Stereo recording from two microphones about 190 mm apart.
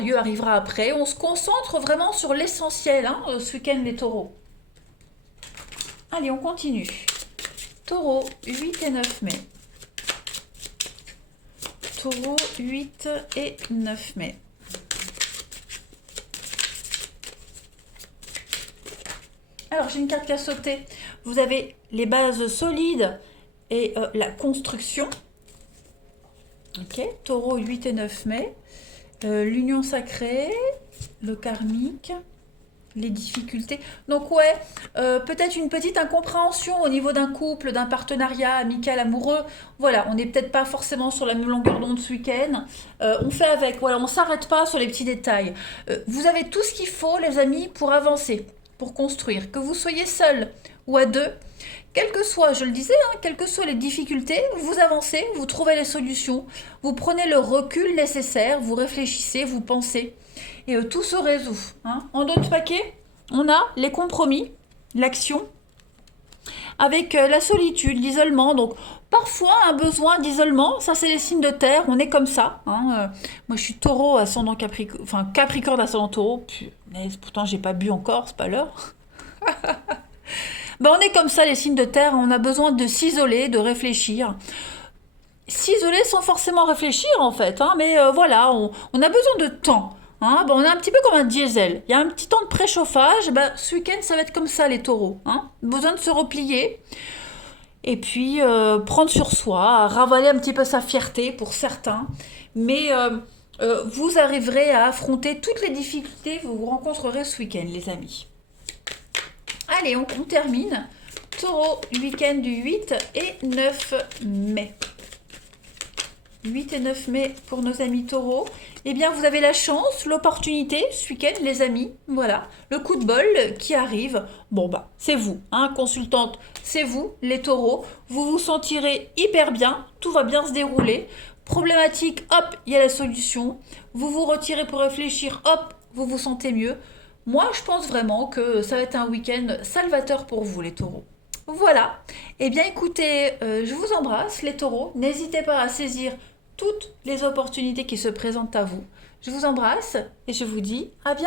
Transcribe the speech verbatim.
Dieu arrivera après. On se concentre vraiment sur l'essentiel, hein, ce week-end, les taureaux. Allez, on continue. Taureau, huit et neuf mai. Taureau, huit et neuf mai. Alors, j'ai une carte qui a sauté. Vous avez les bases solides et euh, la construction. Ok, Taureau, huit et neuf mai. Euh, l'union sacrée, le karmique, les difficultés. Donc ouais, euh, peut-être une petite incompréhension au niveau d'un couple, d'un partenariat amical, amoureux. Voilà, on n'est peut-être pas forcément sur la même longueur d'onde ce week-end. Euh, on fait avec, voilà, on ne s'arrête pas sur les petits détails. Euh, vous avez tout ce qu'il faut, les amis, pour avancer, pour construire. Que vous soyez seul ou à deux, quelles que soient, je le disais, hein, quelles que soient les difficultés, vous avancez, vous trouvez les solutions, vous prenez le recul nécessaire, vous réfléchissez, vous pensez, et euh, tout se résout. Hein. En d'autres paquets, on a les compromis, l'action, avec euh, la solitude, l'isolement. Donc, parfois, un besoin d'isolement, ça c'est les signes de terre, on est comme ça. Hein. Euh, moi, je suis taureau, ascendant capricorne, enfin capricorne, ascendant taureau, puis, mais pourtant, j'ai pas bu encore, c'est pas l'heure. Ben, on est comme ça, les signes de terre, on a besoin de s'isoler, de réfléchir. S'isoler sans forcément réfléchir, en fait, hein, mais euh, voilà, on, on a besoin de temps. Hein, ben, on est un petit peu comme un diesel. Il y a un petit temps de préchauffage, ben, ce week-end, ça va être comme ça, les taureaux. Hein, besoin de se replier, et puis euh, prendre sur soi, ravaler un petit peu sa fierté pour certains, mais euh, euh, vous arriverez à affronter toutes les difficultés que vous rencontrerez ce week-end, les amis. Allez, on, on termine. Taureau, week-end du huit et neuf mai. huit et neuf mai pour nos amis taureaux. Eh bien, vous avez la chance, l'opportunité, ce week-end, les amis. Voilà, le coup de bol qui arrive. Bon, bah, c'est vous, hein, consultante, c'est vous, les taureaux. Vous vous sentirez hyper bien, tout va bien se dérouler. Problématique, hop, il y a la solution. Vous vous retirez pour réfléchir, hop, vous vous sentez mieux. Moi, je pense vraiment que ça va être un week-end salvateur pour vous, les taureaux. Voilà. Eh bien, écoutez, euh, je vous embrasse, les taureaux. N'hésitez pas à saisir toutes les opportunités qui se présentent à vous. Je vous embrasse et je vous dis à bientôt.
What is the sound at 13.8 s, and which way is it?
Shuffling cards, 45° left (ahead or behind).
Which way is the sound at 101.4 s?
45° left (ahead or behind).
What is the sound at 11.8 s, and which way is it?
Speech, 35° left (ahead or behind).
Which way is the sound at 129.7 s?
35° left (ahead or behind).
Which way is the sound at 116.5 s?
45° left (ahead or behind).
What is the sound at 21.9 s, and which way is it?
Speech, 35° left (ahead or behind).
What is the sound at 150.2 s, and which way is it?
A woman's voice, 30° left (ahead or behind).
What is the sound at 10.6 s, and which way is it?
Shuffling cards, 40° left (ahead or behind).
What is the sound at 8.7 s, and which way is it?
Speech, 40° left (ahead or behind).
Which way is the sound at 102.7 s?
30° left (ahead or behind).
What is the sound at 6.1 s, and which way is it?
Speech, 35° left (ahead or behind).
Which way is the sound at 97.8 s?
35° left (ahead or behind).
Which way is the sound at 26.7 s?
35° left (ahead or behind).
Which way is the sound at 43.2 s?
40° left (ahead or behind).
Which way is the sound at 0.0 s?
60° left (ahead or behind).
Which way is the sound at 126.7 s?
50° left (ahead or behind).